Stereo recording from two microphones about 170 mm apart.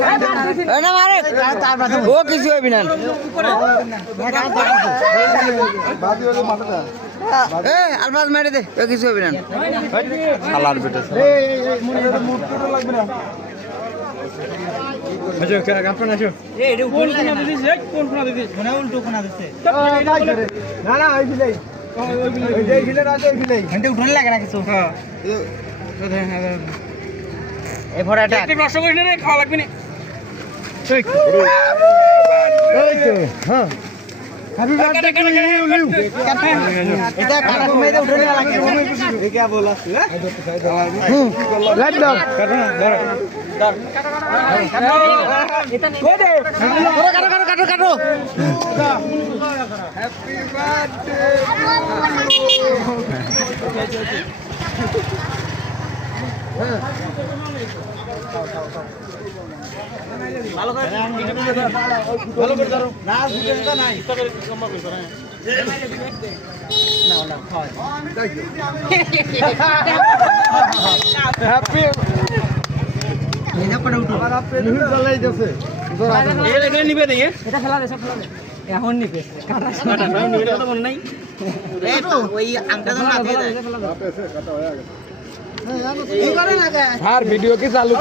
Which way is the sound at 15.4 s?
65° left (ahead or behind).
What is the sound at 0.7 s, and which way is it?
Speech, 35° right (ahead or behind).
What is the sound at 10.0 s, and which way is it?
Speech, 25° left (ahead or behind).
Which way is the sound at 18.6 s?
45° left (ahead or behind).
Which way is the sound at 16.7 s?
40° left (ahead or behind).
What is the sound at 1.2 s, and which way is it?
Speech, 20° left (ahead or behind).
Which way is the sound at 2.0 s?
35° right (ahead or behind).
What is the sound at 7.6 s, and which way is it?
A man's voice, 65° right (ahead or behind).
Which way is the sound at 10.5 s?
15° left (ahead or behind).